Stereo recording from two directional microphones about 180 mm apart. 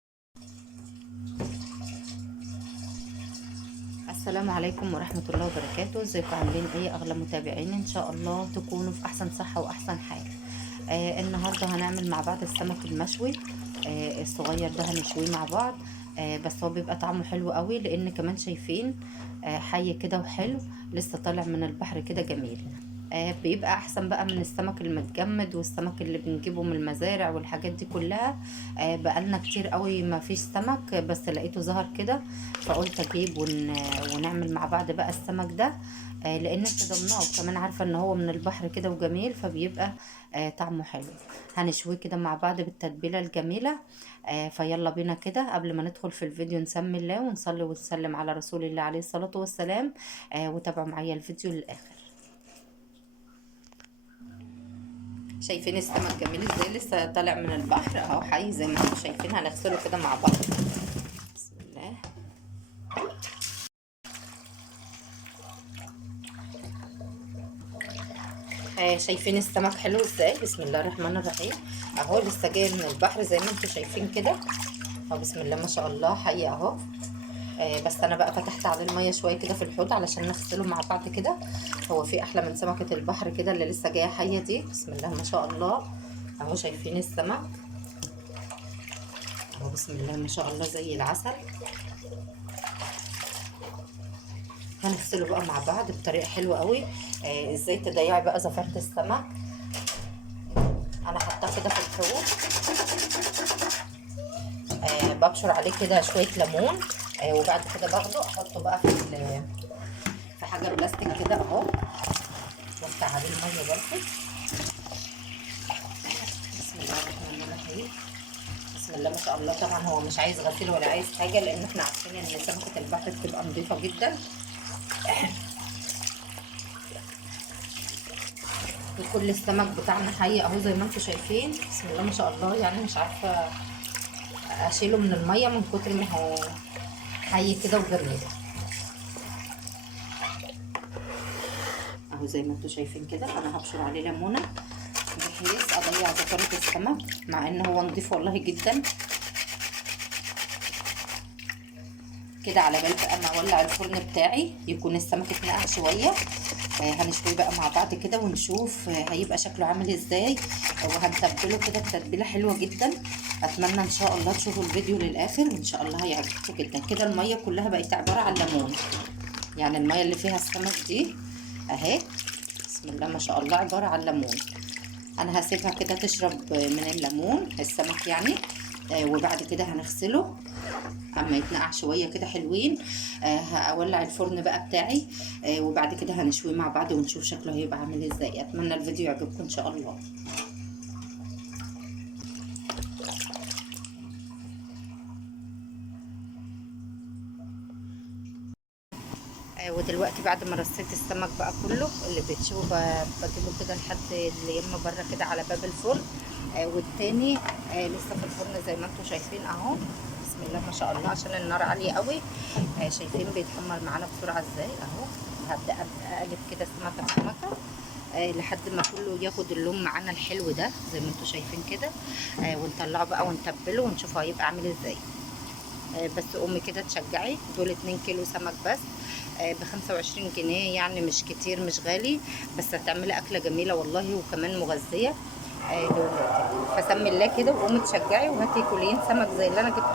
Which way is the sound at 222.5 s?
5° right (ahead or behind).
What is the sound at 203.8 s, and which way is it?
Speech, 5° right (ahead or behind).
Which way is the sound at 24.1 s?
15° right (ahead or behind).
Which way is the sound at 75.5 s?
25° right (ahead or behind).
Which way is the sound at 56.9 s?
50° right (ahead or behind).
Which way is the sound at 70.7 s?
25° right (ahead or behind).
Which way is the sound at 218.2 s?
5° left (ahead or behind).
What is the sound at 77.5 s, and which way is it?
Speech, 30° right (ahead or behind).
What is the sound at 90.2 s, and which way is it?
Speech, 35° right (ahead or behind).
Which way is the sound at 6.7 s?
10° right (ahead or behind).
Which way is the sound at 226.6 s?
5° right (ahead or behind).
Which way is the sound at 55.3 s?
50° right (ahead or behind).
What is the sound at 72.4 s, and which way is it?
Speech, 35° right (ahead or behind).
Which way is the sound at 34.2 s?
15° right (ahead or behind).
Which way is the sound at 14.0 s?
15° right (ahead or behind).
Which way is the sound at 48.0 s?
15° right (ahead or behind).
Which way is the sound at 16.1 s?
10° right (ahead or behind).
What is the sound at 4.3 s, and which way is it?
A woman's voice, 20° right (ahead or behind).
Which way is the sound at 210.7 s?
Centre (ahead or behind).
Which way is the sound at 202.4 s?
25° right (ahead or behind).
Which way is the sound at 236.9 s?
5° right (ahead or behind).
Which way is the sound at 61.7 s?
35° right (ahead or behind).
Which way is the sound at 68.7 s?
35° right (ahead or behind).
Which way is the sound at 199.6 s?
Centre (ahead or behind).